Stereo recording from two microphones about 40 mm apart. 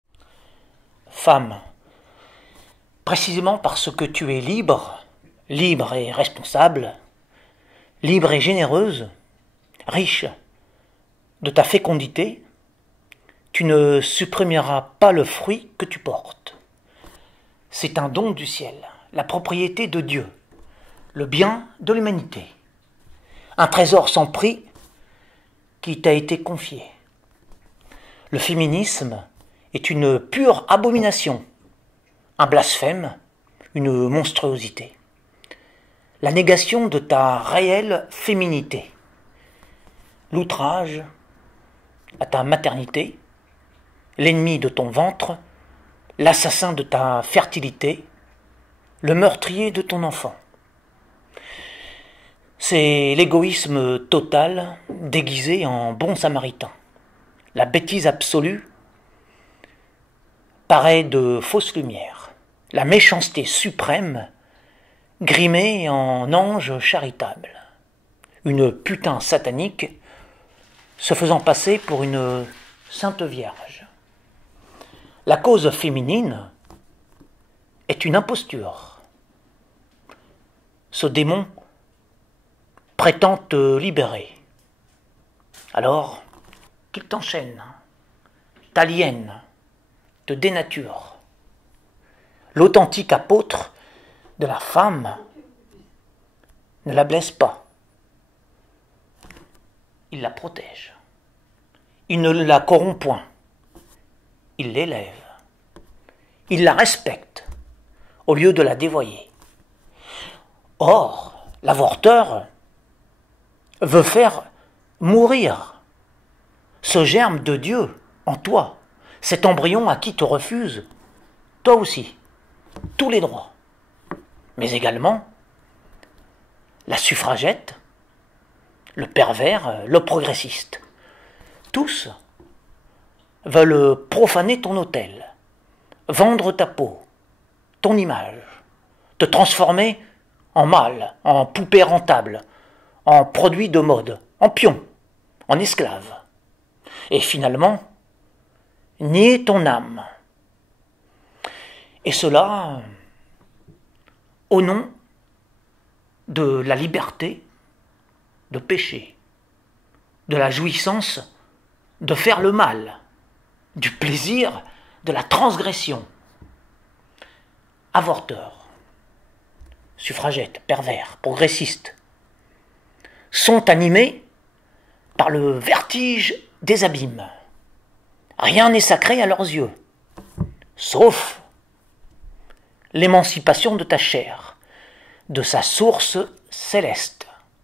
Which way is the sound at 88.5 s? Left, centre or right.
Centre.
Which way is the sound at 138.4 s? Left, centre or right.
Left.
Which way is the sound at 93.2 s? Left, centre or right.
Centre.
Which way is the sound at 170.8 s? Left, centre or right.
Centre.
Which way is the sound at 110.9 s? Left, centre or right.
Centre.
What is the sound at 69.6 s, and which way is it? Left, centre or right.
Speech, left.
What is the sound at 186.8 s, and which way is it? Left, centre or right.
Speech, centre.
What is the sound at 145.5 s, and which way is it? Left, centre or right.
Speech, left.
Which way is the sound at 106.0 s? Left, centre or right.
Centre.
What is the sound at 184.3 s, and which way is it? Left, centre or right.
Speech, left.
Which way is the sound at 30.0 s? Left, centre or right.
Centre.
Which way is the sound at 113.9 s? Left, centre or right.
Left.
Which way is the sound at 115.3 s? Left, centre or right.
Centre.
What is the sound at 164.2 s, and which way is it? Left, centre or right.
Speech, centre.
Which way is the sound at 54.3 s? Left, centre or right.
Centre.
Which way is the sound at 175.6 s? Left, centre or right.
Centre.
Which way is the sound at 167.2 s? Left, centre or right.
Centre.